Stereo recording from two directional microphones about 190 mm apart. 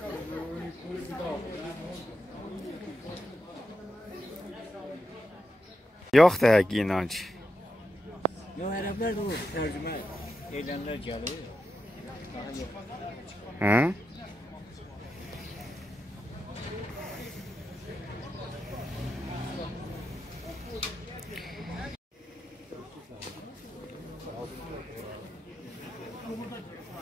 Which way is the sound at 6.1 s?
Centre (ahead or behind).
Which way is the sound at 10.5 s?
30° left (ahead or behind).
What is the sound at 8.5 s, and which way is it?
A man's voice, 45° left (ahead or behind).